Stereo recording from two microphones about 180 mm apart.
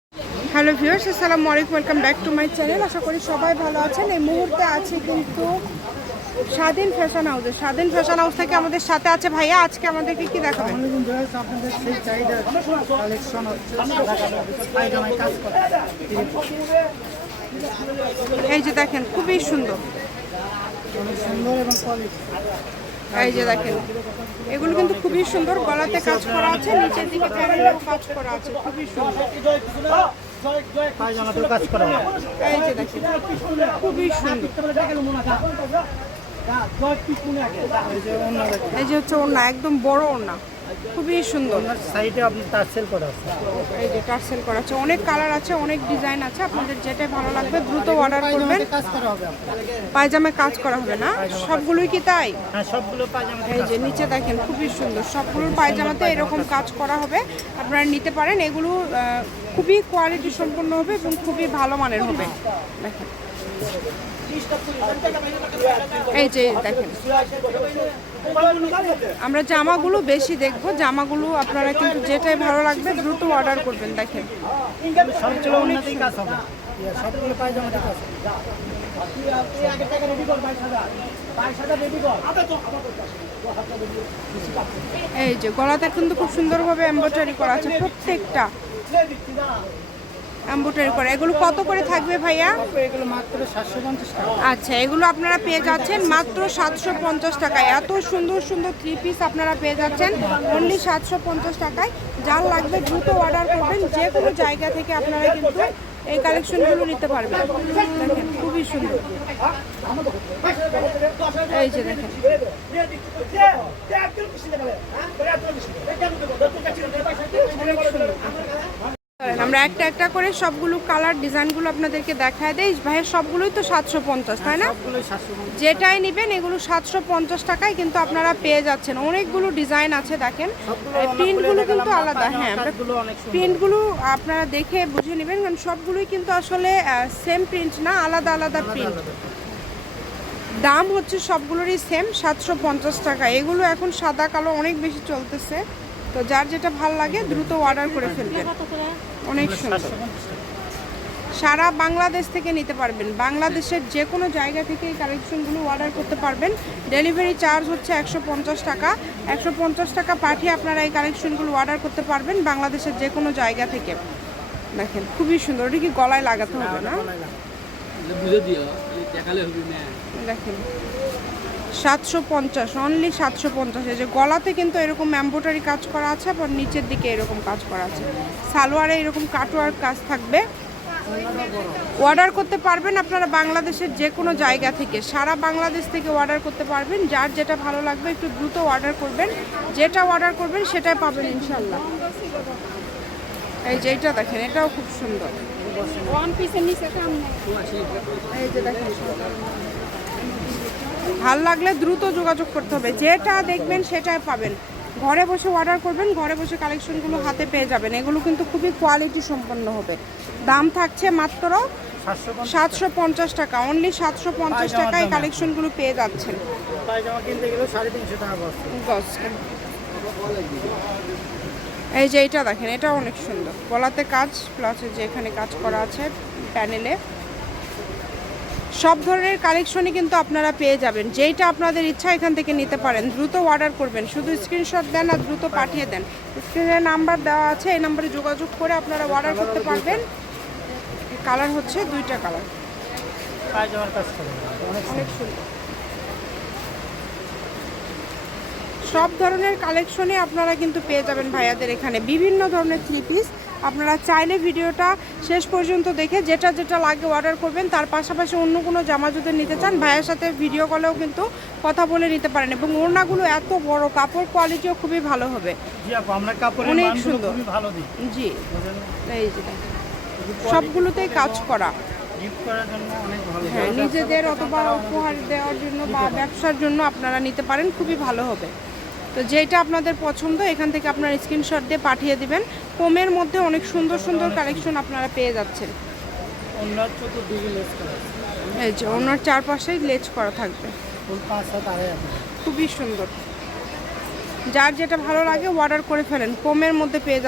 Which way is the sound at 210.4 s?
10° right (ahead or behind).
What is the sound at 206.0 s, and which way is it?
Speech, 5° right (ahead or behind).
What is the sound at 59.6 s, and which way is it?
Speech, 10° left (ahead or behind).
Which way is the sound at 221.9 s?
Centre (ahead or behind).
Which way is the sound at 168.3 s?
65° left (ahead or behind).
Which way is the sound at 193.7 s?
Centre (ahead or behind).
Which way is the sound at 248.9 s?
5° left (ahead or behind).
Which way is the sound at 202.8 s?
10° right (ahead or behind).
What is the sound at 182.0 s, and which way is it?
Speech, 5° right (ahead or behind).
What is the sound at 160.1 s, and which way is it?
Speech, 5° right (ahead or behind).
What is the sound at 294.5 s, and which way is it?
Speech, 10° left (ahead or behind).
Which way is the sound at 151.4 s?
Centre (ahead or behind).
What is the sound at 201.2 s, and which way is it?
Speech, centre (ahead or behind).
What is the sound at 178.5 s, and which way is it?
Speech, 5° right (ahead or behind).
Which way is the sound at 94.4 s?
Centre (ahead or behind).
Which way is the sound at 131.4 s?
10° right (ahead or behind).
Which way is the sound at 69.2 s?
5° left (ahead or behind).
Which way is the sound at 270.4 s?
Centre (ahead or behind).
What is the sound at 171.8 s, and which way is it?
Speech, centre (ahead or behind).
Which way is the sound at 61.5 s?
5° left (ahead or behind).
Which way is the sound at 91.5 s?
5° right (ahead or behind).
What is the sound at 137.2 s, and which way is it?
Speech, 10° right (ahead or behind).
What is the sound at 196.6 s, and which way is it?
Speech, 35° right (ahead or behind).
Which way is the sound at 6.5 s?
10° right (ahead or behind).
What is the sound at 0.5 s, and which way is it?
Speech, 5° right (ahead or behind).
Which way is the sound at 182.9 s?
Centre (ahead or behind).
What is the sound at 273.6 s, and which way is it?
Speech, 5° left (ahead or behind).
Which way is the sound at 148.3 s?
40° right (ahead or behind).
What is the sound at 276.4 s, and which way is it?
Speech, 5° left (ahead or behind).